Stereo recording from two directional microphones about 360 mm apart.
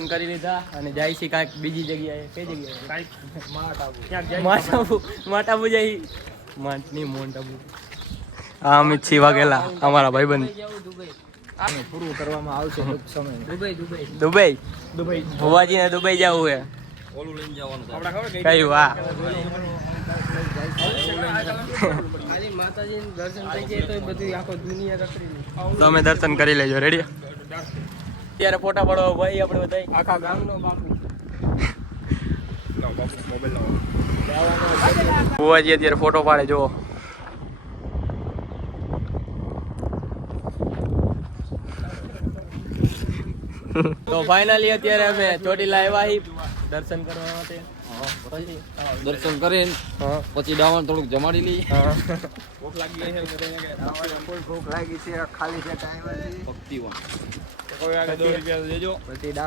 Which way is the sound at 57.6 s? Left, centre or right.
Centre.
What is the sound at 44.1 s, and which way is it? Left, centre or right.
Speech, centre.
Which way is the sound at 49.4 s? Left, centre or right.
Centre.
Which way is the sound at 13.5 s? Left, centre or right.
Centre.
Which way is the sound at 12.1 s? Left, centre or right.
Centre.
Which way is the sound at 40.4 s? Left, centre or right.
Centre.